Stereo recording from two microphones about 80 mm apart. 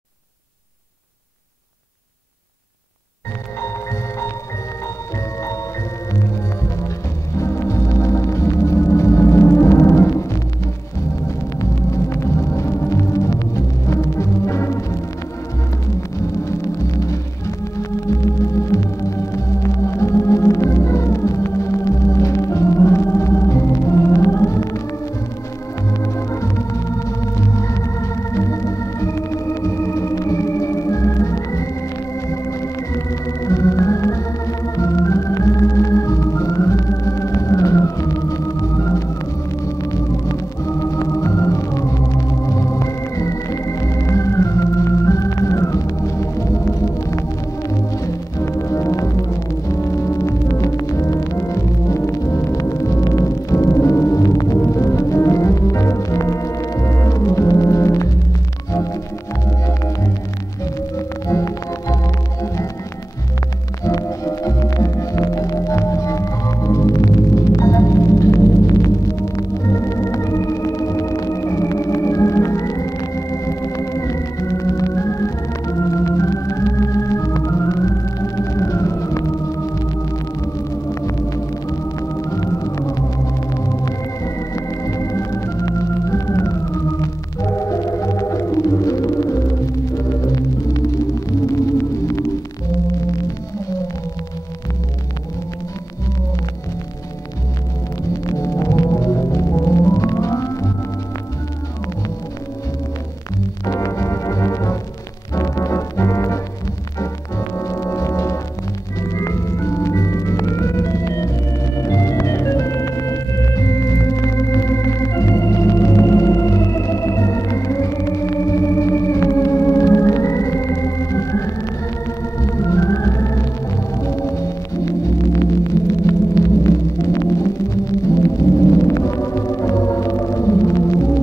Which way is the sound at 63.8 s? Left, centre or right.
Left.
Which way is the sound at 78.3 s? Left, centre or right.
Left.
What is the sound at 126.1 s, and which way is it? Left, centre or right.
Music, left.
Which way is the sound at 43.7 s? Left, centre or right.
Left.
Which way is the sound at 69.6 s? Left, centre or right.
Left.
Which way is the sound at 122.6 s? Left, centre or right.
Left.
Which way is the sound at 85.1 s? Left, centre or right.
Left.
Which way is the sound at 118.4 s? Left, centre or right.
Left.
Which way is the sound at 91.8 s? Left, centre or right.
Left.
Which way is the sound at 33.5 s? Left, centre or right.
Left.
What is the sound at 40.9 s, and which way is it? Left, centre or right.
Organ, left.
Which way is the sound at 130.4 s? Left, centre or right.
Left.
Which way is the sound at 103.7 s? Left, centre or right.
Left.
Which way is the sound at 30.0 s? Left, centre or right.
Left.